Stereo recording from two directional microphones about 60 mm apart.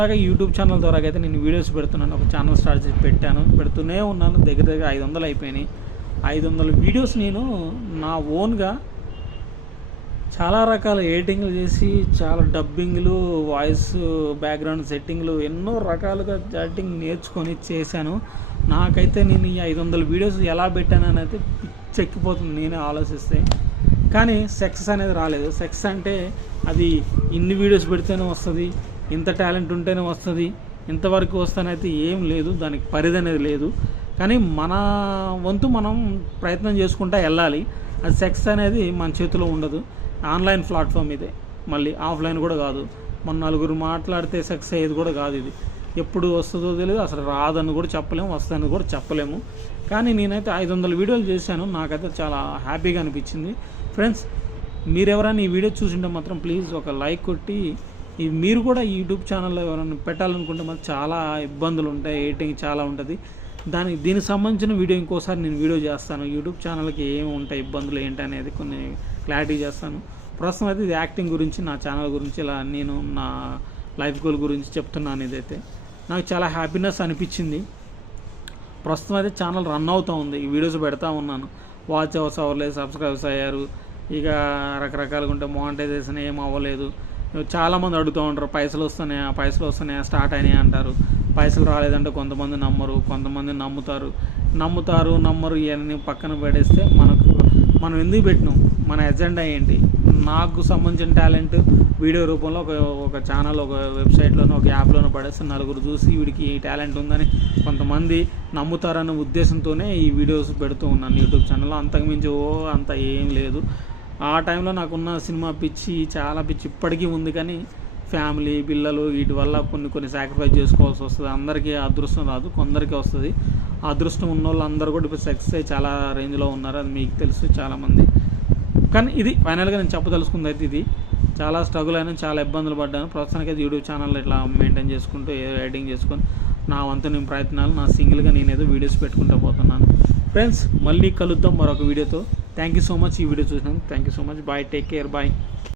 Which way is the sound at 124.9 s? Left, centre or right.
Right.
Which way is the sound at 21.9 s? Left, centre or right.
Right.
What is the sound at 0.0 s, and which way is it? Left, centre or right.
A man's voice, right.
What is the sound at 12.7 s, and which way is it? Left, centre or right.
Speech, right.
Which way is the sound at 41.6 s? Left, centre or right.
Right.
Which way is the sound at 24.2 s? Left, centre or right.
Right.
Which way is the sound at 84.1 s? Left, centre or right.
Right.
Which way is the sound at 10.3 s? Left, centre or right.
Right.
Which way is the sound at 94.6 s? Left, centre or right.
Right.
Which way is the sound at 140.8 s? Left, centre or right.
Right.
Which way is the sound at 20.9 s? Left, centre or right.
Right.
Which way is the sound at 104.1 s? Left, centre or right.
Right.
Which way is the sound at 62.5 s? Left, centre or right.
Right.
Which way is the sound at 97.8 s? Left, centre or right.
Right.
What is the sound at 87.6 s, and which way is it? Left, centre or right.
A man's voice, right.